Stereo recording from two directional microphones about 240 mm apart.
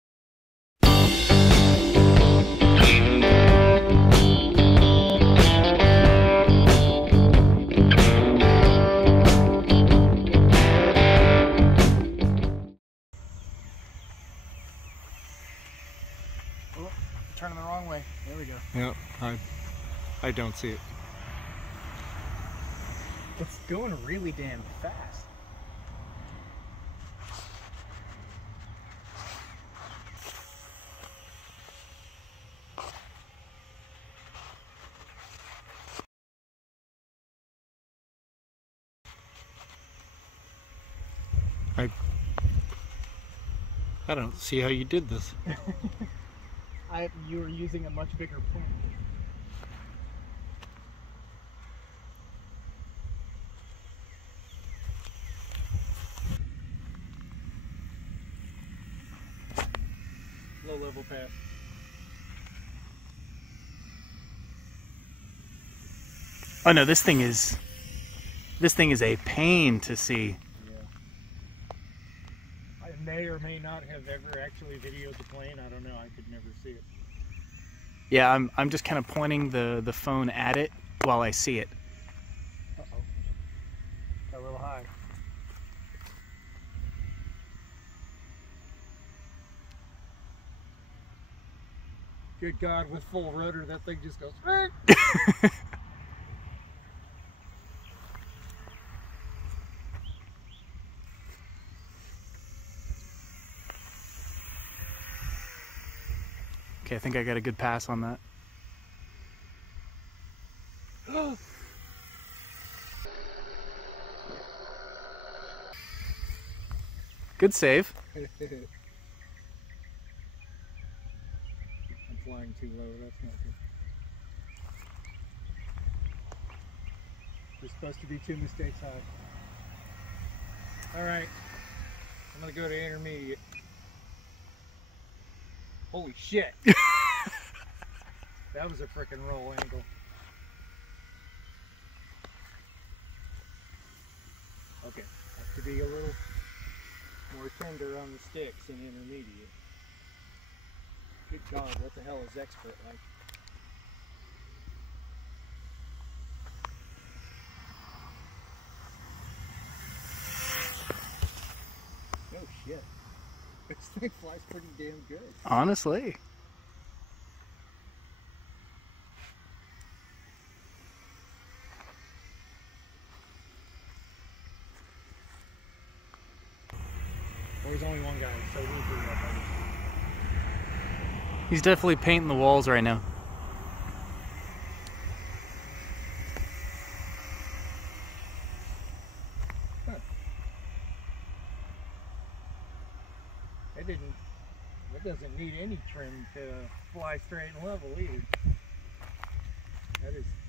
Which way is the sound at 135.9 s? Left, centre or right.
Right.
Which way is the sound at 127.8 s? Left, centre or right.
Left.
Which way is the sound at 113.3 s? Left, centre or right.
Right.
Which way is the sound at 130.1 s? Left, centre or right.
Centre.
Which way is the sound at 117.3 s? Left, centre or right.
Centre.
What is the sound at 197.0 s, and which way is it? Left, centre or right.
Speech, centre.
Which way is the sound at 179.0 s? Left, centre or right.
Centre.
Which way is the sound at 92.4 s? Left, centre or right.
Right.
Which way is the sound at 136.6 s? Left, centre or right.
Centre.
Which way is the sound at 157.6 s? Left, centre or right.
Centre.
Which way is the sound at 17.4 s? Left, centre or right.
Centre.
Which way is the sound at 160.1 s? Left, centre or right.
Centre.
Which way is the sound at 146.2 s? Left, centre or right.
Centre.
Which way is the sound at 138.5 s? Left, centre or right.
Right.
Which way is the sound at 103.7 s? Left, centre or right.
Left.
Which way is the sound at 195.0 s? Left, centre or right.
Centre.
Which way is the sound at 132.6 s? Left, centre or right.
Right.